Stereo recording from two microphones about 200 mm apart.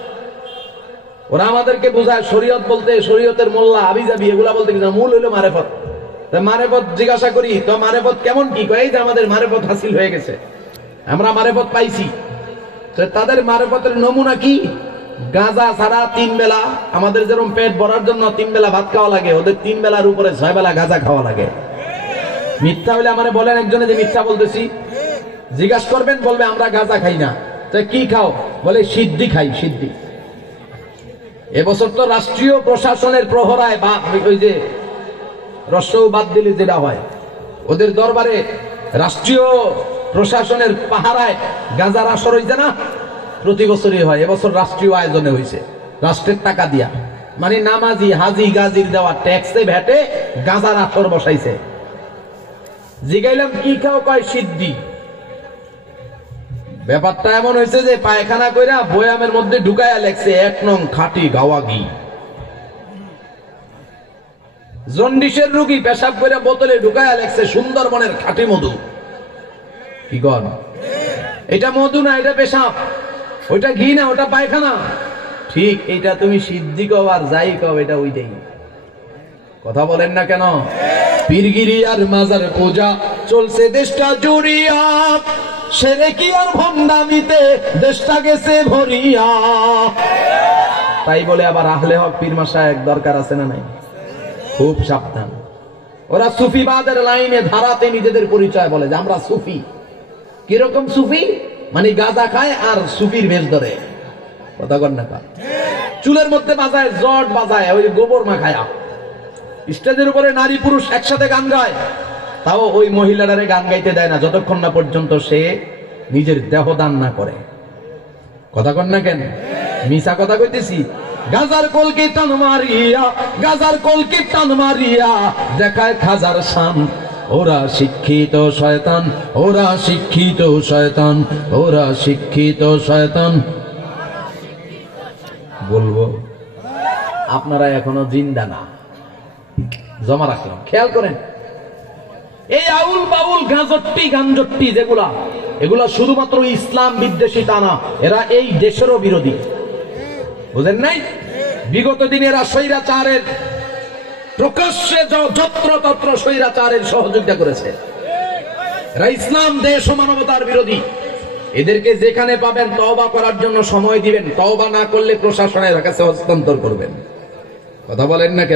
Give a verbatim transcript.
ওরা আমাদেরকে বোঝায় শরীয়ত বলতে শরীয়তের মোল্লা হাবিজাবি এগুলা বলতে কিনা মূল হইলো মারেফত। মারেফত জিজ্ঞাসা করি তো মারেফত কেমন কি কয় যে আমাদের মারেফত হাসিল হয়ে গেছে, আমরা মারেফত পাইছি। তাদের মারেফতের নমুনা কি? গাঁজা ছাড়া তিন বেলা, আমাদের যেরকম পেট ভরার জন্য তিন বেলা ভাত খাওয়া লাগে, ওদের তিন বেলার উপরে ছয় বেলা গাঁজা খাওয়া লাগে। মিথ্যা হলে আমারে বলেন একজনে যে মিথ্যা বলতেছি, জিজ্ঞাসা করবেন বলবে আমরা গাঁজা খাই না। কি খাও? বলে সিদ্ধি খাই, সিদ্ধি। এবছর তো রাষ্ট্রীয় প্রশাসনের প্রহরায় বা ওই যে রসৌ বাদ দিলে যেটা হয়, ওদের দরবারে রাষ্ট্রীয় প্রশাসনের পাহারায় গাঁজার আসর হইছে না, প্রতি বছরই হয়। এবছর রাষ্ট্রীয় আয়োজনে হয়েছে, রাষ্ট্রের টাকা দিয়া, মানে নামাজি হাজি গাজির দেওয়া ট্যাক্সে ভ্যাটে গাঁজার আসর বসাইছে। জিগাইলাম কি খাও? কয় সিদ্ধি। ব্যাপারটা এমন হয়েছে যে পায়খানা কইরা বয়ামের মধ্যে ঢুকাইয়া লেখছে এক নং খাঁটি গাওয়া ঘি। জন্ডিসের রোগী পেশাব করে বোতলে ঢুকাইয়া লেখছে সুন্দরবনের খাঁটি মধু। কি গণ? এটা মধু না, এটা পেশাব। ওইটা ঘি না, ওটা পায়খানা। ঠিক এটা তুমি সিদ্ধি কও আর যাই কও, এটা ওইটাই। কথা বলেন না কেন? পীরগিরি আর মাজার পূজা চলছে দেশটা জুড়িয়া, সেরে কি আর ভণ্ডামিতে দেশটা গেছে ভরিয়া। তাই বলে আবার আহলে হক পীর মাশায়েখ দরকার আছে না নাই? খুব সাবধান। ওরা সুফিবাদের লাইনে ধারাতে নিজেদের পরিচয় বলে যে আমরা সুফি। কিরকম সুফি? মানে গাঁজা খায় আর সুফির ভেষ ধরে। কথা কর না? চুলের মধ্যে বাজায় জট, বাজায় ওই গোবর মাখায়া। স্টেজের উপরে নারী পুরুষ একসাথে গান গায়, তাও ওই মহিলাটারে গান গাইতে দেয় না যতক্ষণ না পর্যন্ত সে নিজের দেহ দান না করে। কথা কন না কেন? মিছা কথা কইতেছি? গাজার কলকি টান মারিয়া, গাজার কলকি টান মারিয়া দেখায় খাজার শান। ওরা শিক্ষিত শয়তান, ওরা শিক্ষিত শয়তান, ওরা শিক্ষিত শয়তান। বলবো আপনারা এখনো জিন্দা না, জমা রাখলাম, খেয়াল করেন। এই আউল বাউল গাঁজট্টি গাঞ্জট্টি যেগুলা, এগুলা শুধুমাত্র ইসলাম বিদ্বেষী তা না, এরা এই দেশেরও বিরোধী। বুঝেন নাই? বিগত দিনে এরা স্বৈরাচারের প্রকাশ্যে যত্রতত্র স্বৈরাচারের সহযোগিতা করেছে। এরা ইসলাম দেশ ও মানবতার বিরোধী। এদেরকে যেখানে পাবেন তওবা করার জন্য সময় দিবেন, তওবা না করলে প্রশাসনের কাছে হস্তান্তর করবেন। কথা বলেন না কেন?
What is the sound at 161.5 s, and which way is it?
A man's voice, 45° right (ahead or behind).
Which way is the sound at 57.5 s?
50° right (ahead or behind).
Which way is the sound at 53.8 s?
50° right (ahead or behind).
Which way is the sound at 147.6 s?
35° right (ahead or behind).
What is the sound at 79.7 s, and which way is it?
A man's voice, 45° right (ahead or behind).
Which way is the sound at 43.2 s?
45° right (ahead or behind).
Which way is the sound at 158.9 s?
50° right (ahead or behind).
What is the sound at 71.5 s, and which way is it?
A man's voice, 45° right (ahead or behind).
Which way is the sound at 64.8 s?
45° right (ahead or behind).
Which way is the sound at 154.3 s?
50° right (ahead or behind).